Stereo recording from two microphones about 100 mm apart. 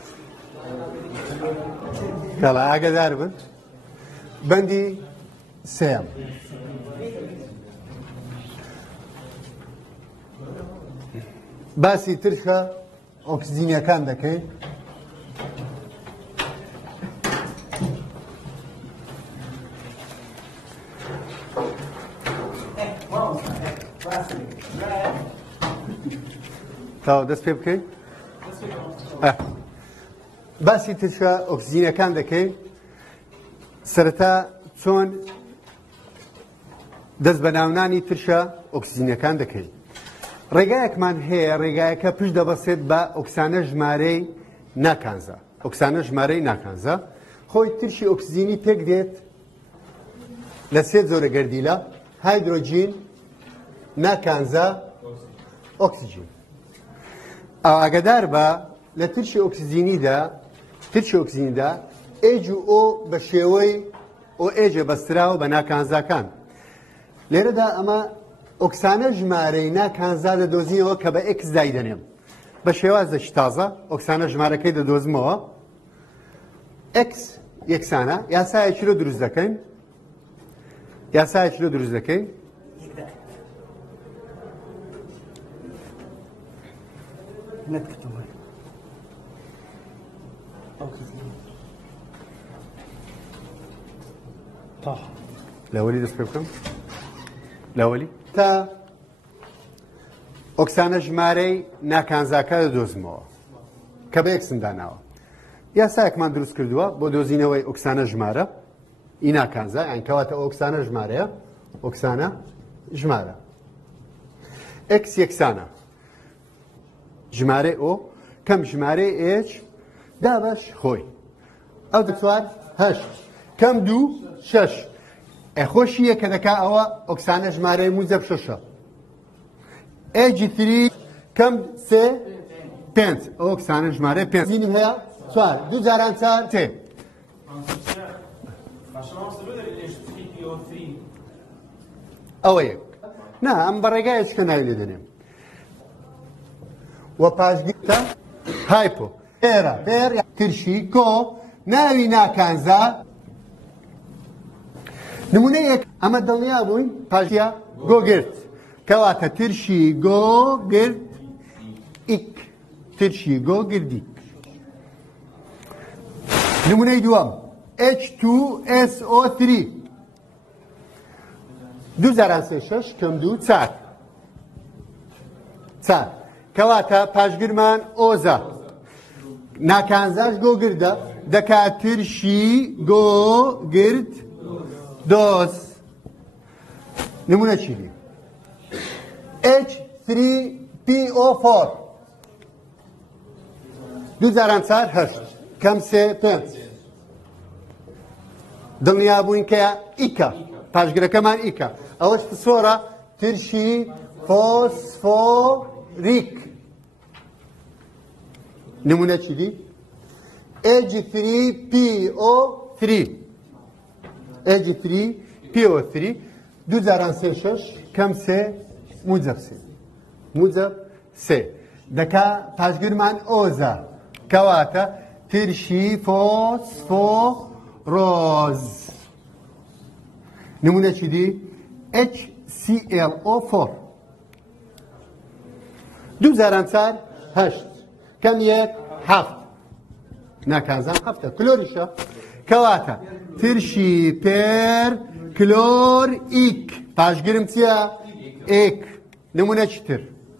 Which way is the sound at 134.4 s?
55° right (ahead or behind).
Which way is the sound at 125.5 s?
5° right (ahead or behind).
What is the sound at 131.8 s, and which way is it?
A woman's voice, 40° right (ahead or behind).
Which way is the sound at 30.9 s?
30° left (ahead or behind).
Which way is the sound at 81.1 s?
20° left (ahead or behind).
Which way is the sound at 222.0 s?
25° right (ahead or behind).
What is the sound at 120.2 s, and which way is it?
A man's voice, 35° right (ahead or behind).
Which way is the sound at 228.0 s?
15° right (ahead or behind).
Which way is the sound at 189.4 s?
30° right (ahead or behind).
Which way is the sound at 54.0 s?
25° right (ahead or behind).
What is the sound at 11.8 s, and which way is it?
Speech, 30° right (ahead or behind).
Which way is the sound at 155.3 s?
35° right (ahead or behind).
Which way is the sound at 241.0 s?
45° right (ahead or behind).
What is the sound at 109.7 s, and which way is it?
Speech, 25° right (ahead or behind).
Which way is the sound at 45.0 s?
Centre (ahead or behind).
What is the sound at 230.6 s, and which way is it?
A man's voice, 30° right (ahead or behind).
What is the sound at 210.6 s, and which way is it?
A man's voice, 35° right (ahead or behind).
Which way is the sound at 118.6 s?
5° left (ahead or behind).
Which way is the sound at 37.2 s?
15° left (ahead or behind).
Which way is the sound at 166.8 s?
25° right (ahead or behind).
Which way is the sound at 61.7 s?
25° right (ahead or behind).